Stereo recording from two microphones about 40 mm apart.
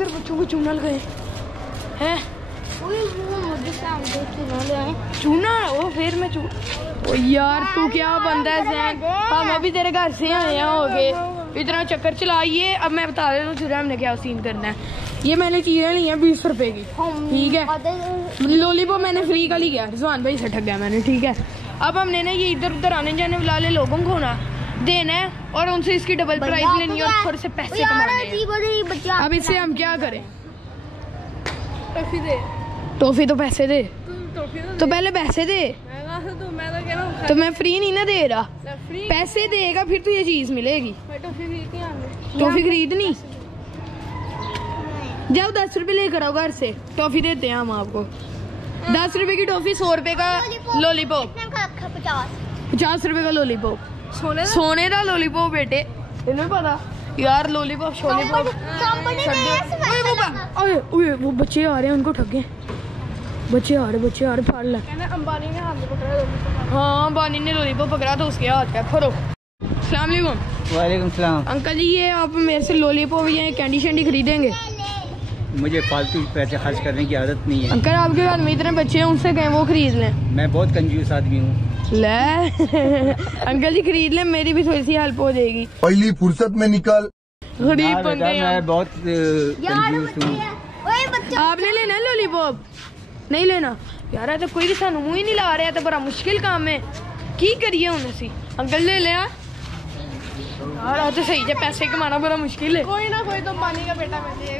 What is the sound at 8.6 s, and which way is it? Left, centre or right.
Speech, left.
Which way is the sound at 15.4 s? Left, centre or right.
Right.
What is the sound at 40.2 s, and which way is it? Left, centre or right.
A woman's voice, left.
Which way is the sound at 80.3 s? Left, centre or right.
Centre.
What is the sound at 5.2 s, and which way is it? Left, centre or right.
Speech, left.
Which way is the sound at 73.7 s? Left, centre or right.
Left.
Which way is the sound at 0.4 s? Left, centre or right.
Left.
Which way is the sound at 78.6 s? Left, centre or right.
Centre.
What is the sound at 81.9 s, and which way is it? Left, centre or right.
Speech, centre.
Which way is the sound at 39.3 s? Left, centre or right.
Left.